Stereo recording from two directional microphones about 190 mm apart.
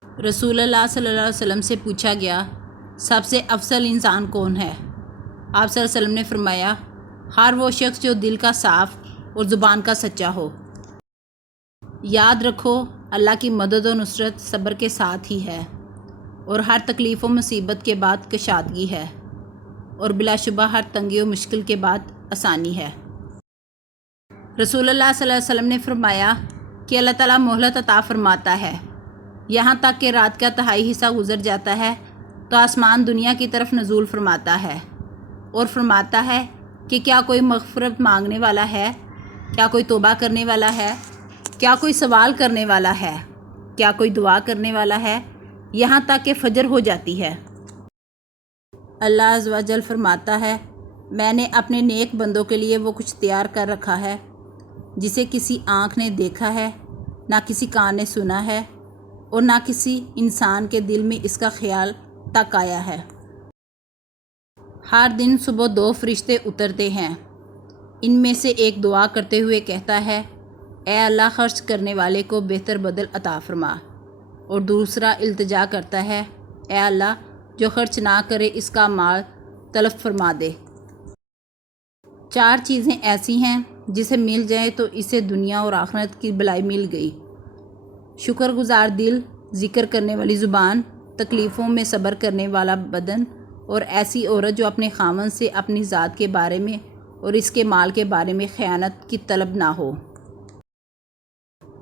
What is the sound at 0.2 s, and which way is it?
A woman's voice, 25° right (ahead or behind).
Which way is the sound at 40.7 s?
20° right (ahead or behind).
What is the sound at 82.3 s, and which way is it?
A woman's voice, 20° right (ahead or behind).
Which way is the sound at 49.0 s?
25° right (ahead or behind).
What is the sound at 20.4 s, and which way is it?
A woman's voice, 20° right (ahead or behind).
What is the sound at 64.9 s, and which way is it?
A woman's voice, 25° right (ahead or behind).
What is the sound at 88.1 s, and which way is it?
A woman's voice, 20° right (ahead or behind).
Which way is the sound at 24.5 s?
20° right (ahead or behind).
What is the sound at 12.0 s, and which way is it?
A woman's voice, 25° right (ahead or behind).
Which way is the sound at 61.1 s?
25° right (ahead or behind).